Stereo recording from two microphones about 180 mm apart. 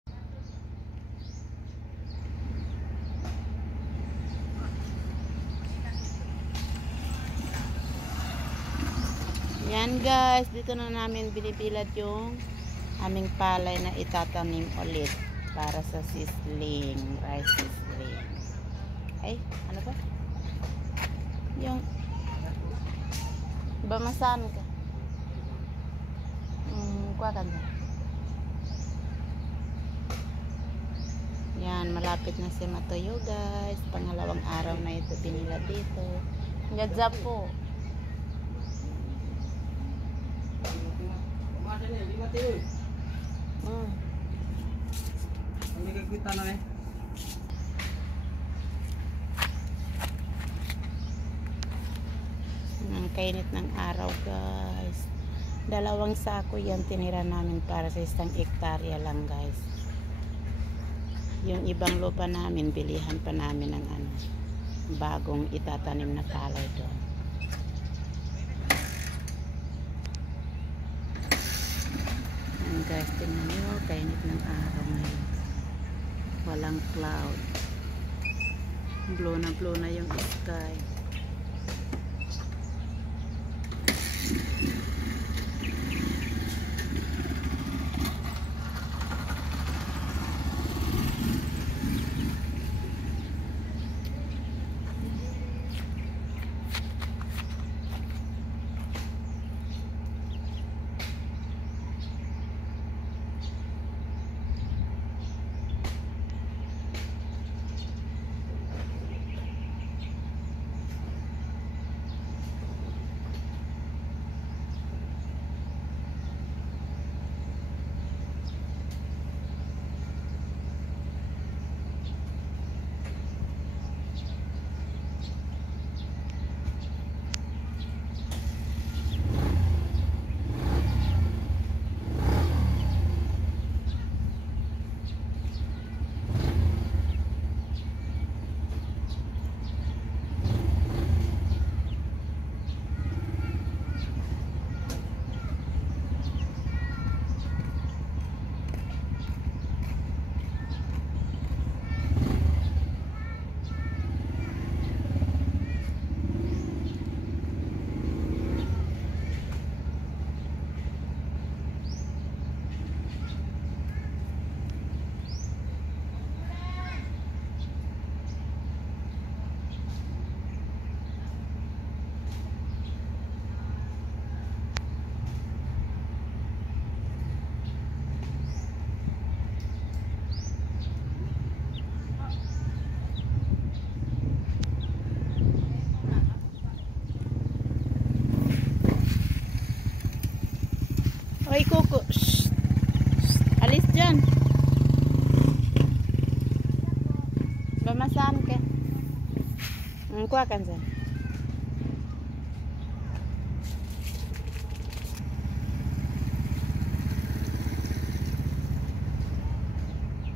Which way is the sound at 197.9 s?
5° left (ahead or behind).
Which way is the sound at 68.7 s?
65° right (ahead or behind).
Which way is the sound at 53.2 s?
5° left (ahead or behind).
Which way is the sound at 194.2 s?
20° left (ahead or behind).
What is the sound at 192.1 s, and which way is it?
Speech, 5° left (ahead or behind).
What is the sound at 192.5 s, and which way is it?
Vehicle, 10° right (ahead or behind).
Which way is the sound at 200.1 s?
10° left (ahead or behind).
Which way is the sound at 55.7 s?
10° left (ahead or behind).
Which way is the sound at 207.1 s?
70° right (ahead or behind).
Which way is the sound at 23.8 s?
5° right (ahead or behind).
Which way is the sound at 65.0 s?
Centre (ahead or behind).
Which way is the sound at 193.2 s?
10° left (ahead or behind).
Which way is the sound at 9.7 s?
Centre (ahead or behind).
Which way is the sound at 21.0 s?
50° right (ahead or behind).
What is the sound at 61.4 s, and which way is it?
Speech, 5° left (ahead or behind).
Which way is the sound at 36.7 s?
Centre (ahead or behind).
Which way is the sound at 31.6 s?
Centre (ahead or behind).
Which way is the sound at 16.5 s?
10° left (ahead or behind).